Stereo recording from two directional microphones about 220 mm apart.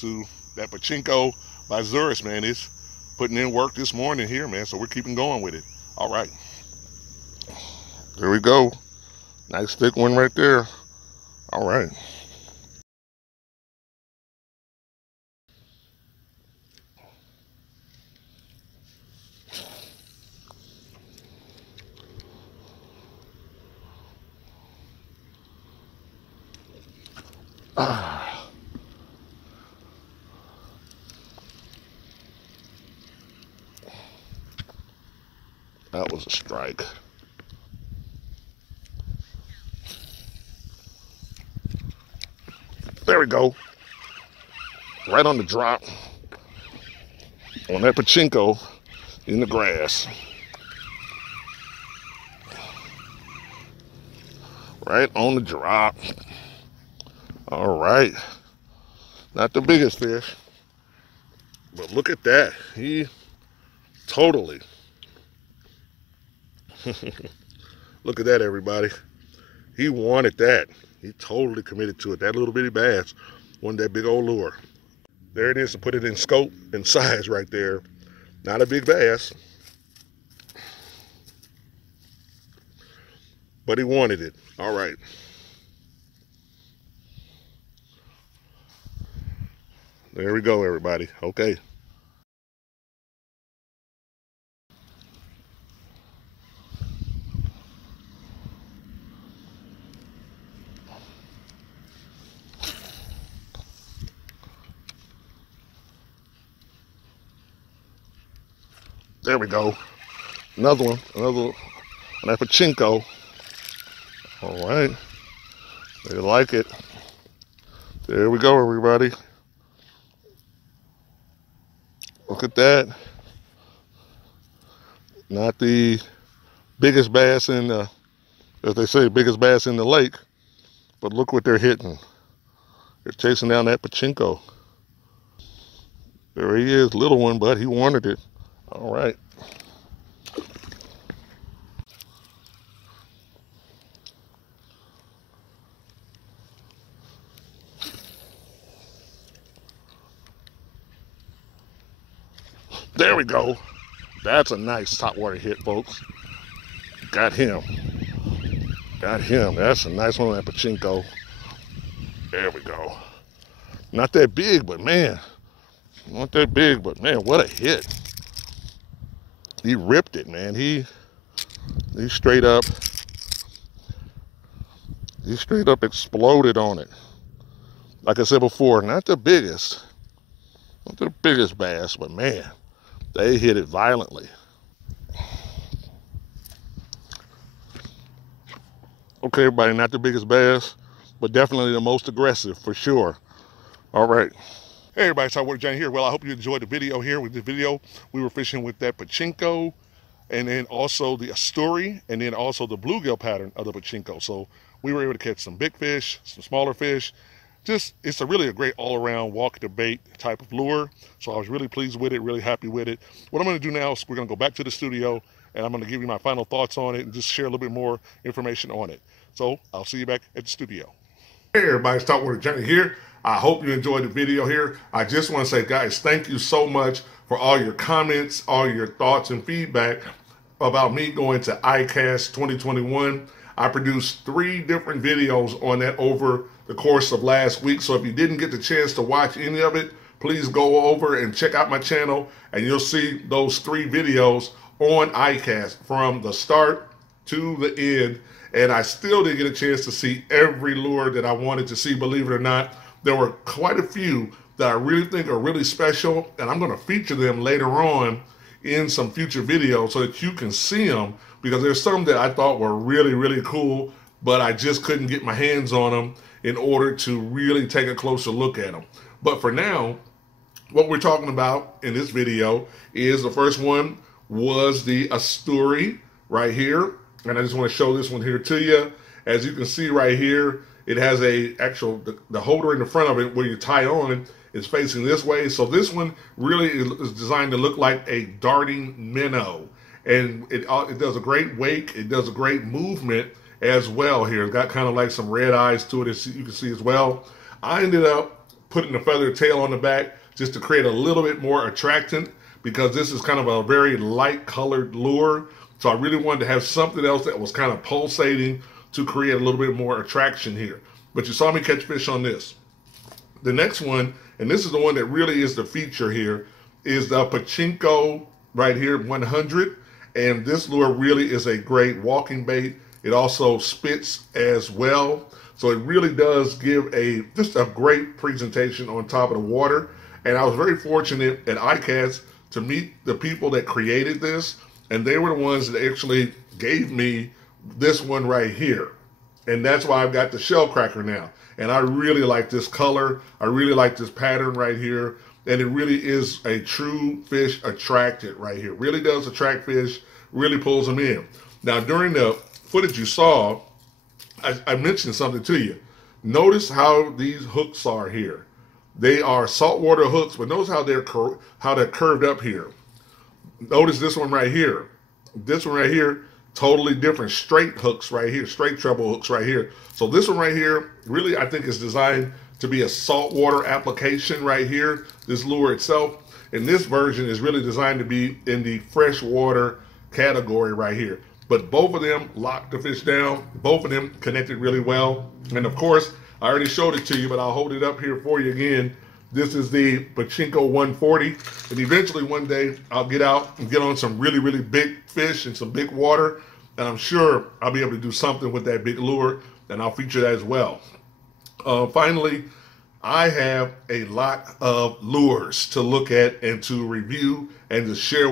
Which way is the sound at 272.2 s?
Centre (ahead or behind).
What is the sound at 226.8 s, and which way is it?
Speech, centre (ahead or behind).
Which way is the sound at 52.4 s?
5° left (ahead or behind).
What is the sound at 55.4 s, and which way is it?
Speech, 25° left (ahead or behind).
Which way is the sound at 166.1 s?
5° right (ahead or behind).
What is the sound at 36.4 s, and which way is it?
Speech, 15° left (ahead or behind).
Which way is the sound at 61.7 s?
Centre (ahead or behind).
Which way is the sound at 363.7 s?
5° left (ahead or behind).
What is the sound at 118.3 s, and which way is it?
Speech, 5° left (ahead or behind).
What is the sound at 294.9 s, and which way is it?
Speech, 5° right (ahead or behind).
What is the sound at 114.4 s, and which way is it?
A man's voice, 5° left (ahead or behind).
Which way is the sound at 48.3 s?
20° left (ahead or behind).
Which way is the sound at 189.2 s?
5° left (ahead or behind).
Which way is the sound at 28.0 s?
Centre (ahead or behind).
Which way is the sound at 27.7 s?
15° right (ahead or behind).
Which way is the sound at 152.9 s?
Centre (ahead or behind).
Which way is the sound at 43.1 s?
15° right (ahead or behind).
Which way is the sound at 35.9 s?
5° left (ahead or behind).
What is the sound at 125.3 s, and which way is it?
A man's voice, 5° left (ahead or behind).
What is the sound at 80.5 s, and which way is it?
Sniff, 15° right (ahead or behind).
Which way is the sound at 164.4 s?
5° left (ahead or behind).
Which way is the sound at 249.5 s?
Centre (ahead or behind).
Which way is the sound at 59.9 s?
20° right (ahead or behind).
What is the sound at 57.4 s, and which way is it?
Speech, 15° left (ahead or behind).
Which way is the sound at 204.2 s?
5° left (ahead or behind).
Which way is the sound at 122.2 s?
5° left (ahead or behind).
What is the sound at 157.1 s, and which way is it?
Speech, centre (ahead or behind).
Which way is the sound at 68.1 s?
Centre (ahead or behind).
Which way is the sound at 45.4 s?
10° right (ahead or behind).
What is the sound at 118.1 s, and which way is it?
A man's voice, 15° left (ahead or behind).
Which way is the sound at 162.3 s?
10° left (ahead or behind).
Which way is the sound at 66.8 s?
Centre (ahead or behind).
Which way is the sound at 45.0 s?
10° right (ahead or behind).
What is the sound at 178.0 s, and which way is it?
Speech, centre (ahead or behind).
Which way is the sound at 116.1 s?
20° left (ahead or behind).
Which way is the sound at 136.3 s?
5° left (ahead or behind).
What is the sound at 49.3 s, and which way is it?
Speech, 10° left (ahead or behind).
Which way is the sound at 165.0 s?
20° left (ahead or behind).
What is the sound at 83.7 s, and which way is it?
Speech, centre (ahead or behind).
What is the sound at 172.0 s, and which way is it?
Speech, 5° left (ahead or behind).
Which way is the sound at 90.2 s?
Centre (ahead or behind).